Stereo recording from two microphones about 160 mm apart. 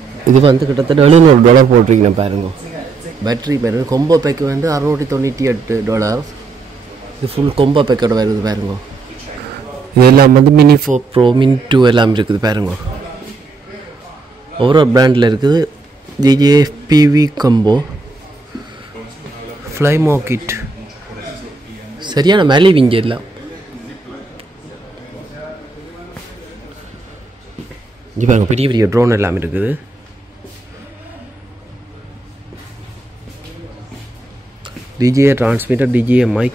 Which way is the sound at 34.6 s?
20° right (ahead or behind).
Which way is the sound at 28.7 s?
20° right (ahead or behind).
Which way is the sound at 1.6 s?
45° right (ahead or behind).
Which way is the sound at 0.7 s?
35° right (ahead or behind).